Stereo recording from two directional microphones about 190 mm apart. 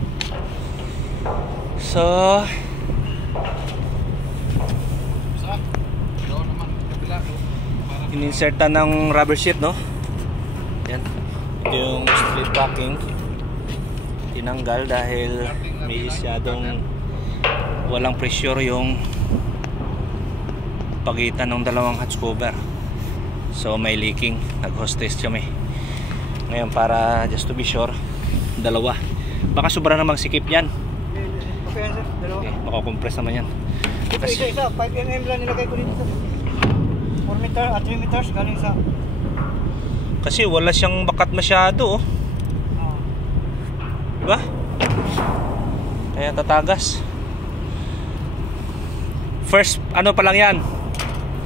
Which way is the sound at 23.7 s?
5° right (ahead or behind).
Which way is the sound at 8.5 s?
20° right (ahead or behind).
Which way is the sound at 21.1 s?
Centre (ahead or behind).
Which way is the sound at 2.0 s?
10° right (ahead or behind).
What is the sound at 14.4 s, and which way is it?
Speech, 15° right (ahead or behind).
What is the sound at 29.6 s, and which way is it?
Speech, 5° right (ahead or behind).